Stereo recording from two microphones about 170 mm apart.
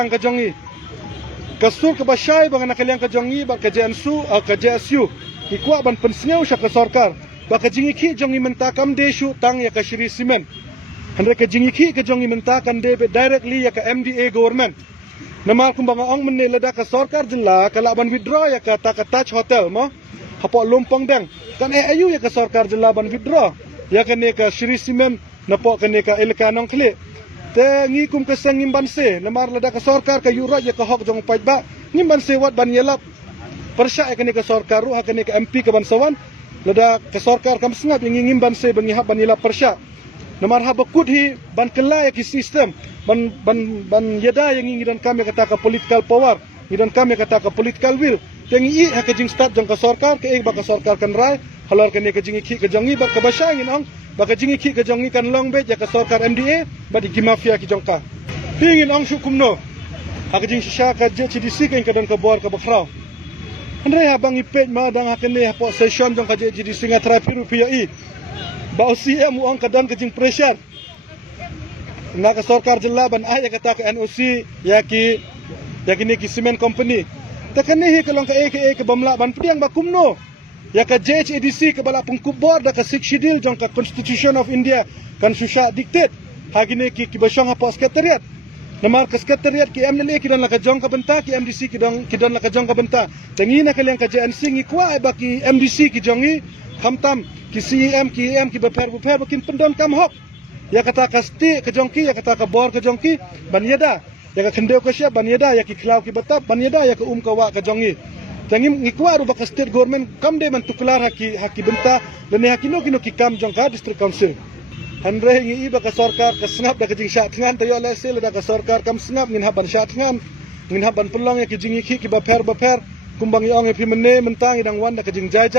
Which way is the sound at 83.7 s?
50° right (ahead or behind).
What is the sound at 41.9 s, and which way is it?
Speech, 45° right (ahead or behind).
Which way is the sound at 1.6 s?
55° right (ahead or behind).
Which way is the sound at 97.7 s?
55° right (ahead or behind).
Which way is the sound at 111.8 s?
45° right (ahead or behind).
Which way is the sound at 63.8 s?
50° right (ahead or behind).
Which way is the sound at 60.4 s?
50° right (ahead or behind).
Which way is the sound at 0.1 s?
55° right (ahead or behind).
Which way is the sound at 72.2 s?
50° right (ahead or behind).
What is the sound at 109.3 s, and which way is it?
A man's voice, 60° right (ahead or behind).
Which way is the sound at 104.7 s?
50° right (ahead or behind).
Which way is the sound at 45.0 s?
35° right (ahead or behind).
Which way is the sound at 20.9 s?
50° right (ahead or behind).